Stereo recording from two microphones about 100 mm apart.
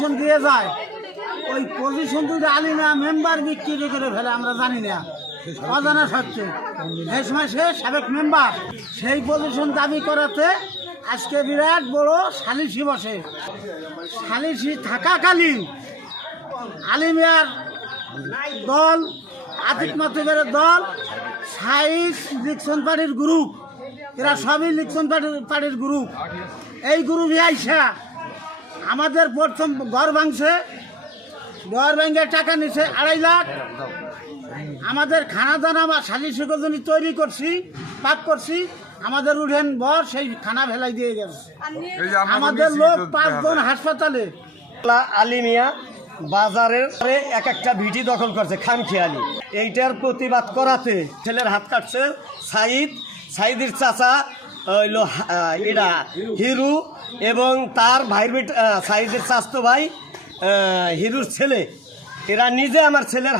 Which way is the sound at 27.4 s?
35° right (ahead or behind).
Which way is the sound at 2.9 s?
20° right (ahead or behind).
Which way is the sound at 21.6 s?
35° right (ahead or behind).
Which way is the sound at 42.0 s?
30° left (ahead or behind).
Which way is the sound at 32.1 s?
40° right (ahead or behind).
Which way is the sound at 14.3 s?
30° right (ahead or behind).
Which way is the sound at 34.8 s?
35° right (ahead or behind).